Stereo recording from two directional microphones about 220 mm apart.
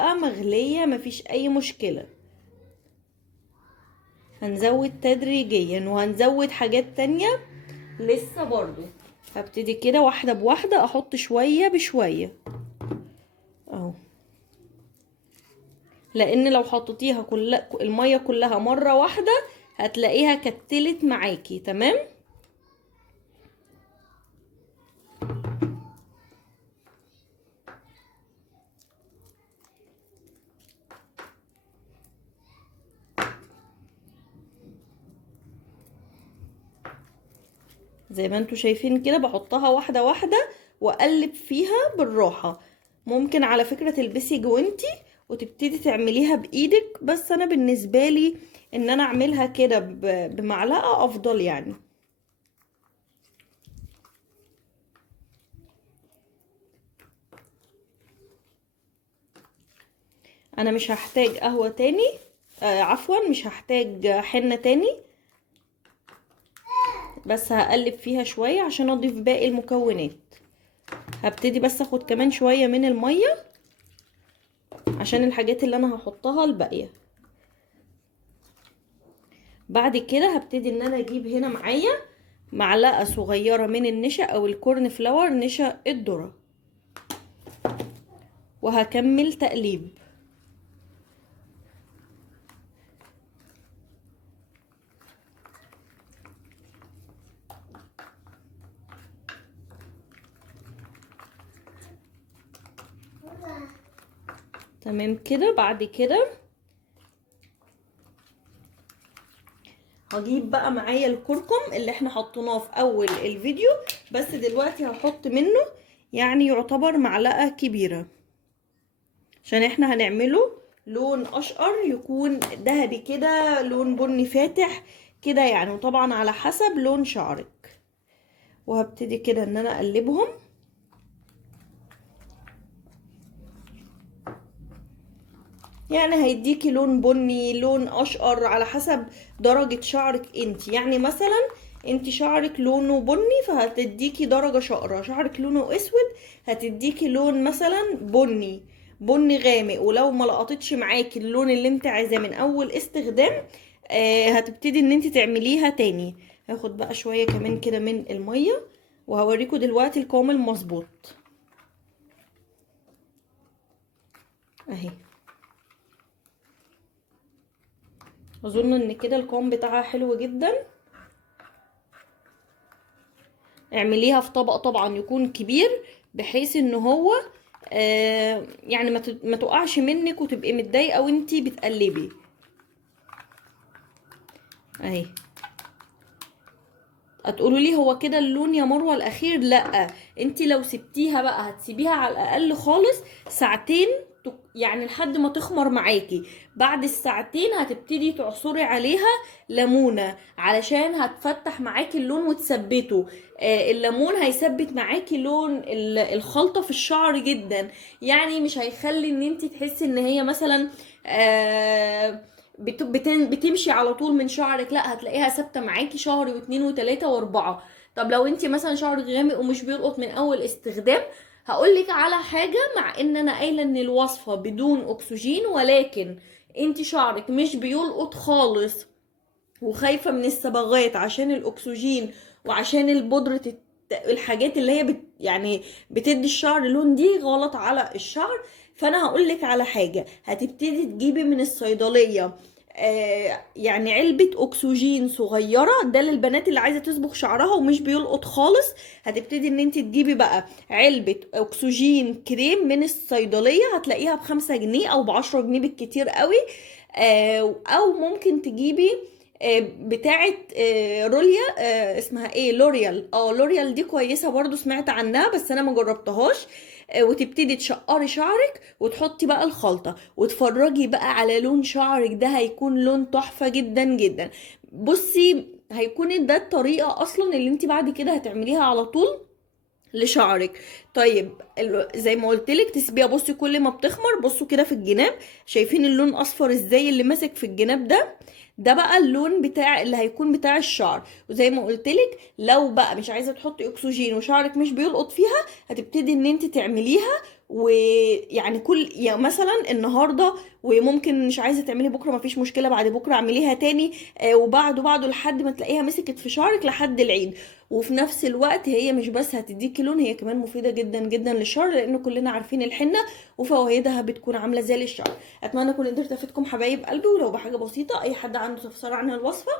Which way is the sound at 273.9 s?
35° left (ahead or behind).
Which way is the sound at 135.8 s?
40° left (ahead or behind).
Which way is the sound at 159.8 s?
40° left (ahead or behind).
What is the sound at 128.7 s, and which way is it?
A woman's voice, 40° left (ahead or behind).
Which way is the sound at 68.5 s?
40° left (ahead or behind).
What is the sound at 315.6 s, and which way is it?
Speech, 20° left (ahead or behind).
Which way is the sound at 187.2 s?
40° left (ahead or behind).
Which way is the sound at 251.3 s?
35° left (ahead or behind).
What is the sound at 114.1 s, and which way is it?
A woman's voice, 50° left (ahead or behind).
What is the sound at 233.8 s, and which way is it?
A woman's voice, 30° left (ahead or behind).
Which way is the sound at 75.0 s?
40° left (ahead or behind).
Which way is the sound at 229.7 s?
35° left (ahead or behind).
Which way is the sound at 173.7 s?
40° left (ahead or behind).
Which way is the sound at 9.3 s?
45° left (ahead or behind).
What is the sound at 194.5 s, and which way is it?
A woman's voice, 25° left (ahead or behind).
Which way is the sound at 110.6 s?
50° left (ahead or behind).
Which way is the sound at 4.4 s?
40° left (ahead or behind).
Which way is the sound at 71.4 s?
40° left (ahead or behind).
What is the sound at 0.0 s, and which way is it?
Speech, 40° left (ahead or behind).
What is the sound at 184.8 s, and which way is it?
Speech, 45° left (ahead or behind).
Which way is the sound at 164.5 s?
40° left (ahead or behind).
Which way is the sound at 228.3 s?
35° left (ahead or behind).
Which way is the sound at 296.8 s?
35° left (ahead or behind).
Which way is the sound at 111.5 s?
30° left (ahead or behind).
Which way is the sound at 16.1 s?
40° left (ahead or behind).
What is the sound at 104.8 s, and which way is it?
Speech, 40° left (ahead or behind).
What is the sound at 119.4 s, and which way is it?
Speech, 40° left (ahead or behind).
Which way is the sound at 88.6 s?
40° left (ahead or behind).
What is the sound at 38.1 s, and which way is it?
Speech, 40° left (ahead or behind).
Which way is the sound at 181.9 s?
10° left (ahead or behind).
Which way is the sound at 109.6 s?
45° left (ahead or behind).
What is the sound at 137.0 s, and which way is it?
A woman's voice, 40° left (ahead or behind).